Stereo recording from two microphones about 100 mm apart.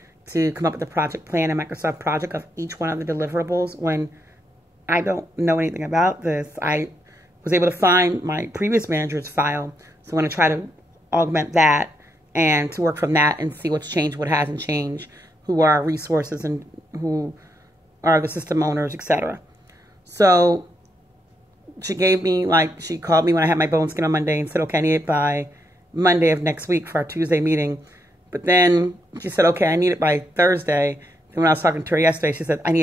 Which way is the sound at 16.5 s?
35° right (ahead or behind).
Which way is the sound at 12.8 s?
30° right (ahead or behind).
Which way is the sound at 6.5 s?
25° right (ahead or behind).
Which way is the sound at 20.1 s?
30° right (ahead or behind).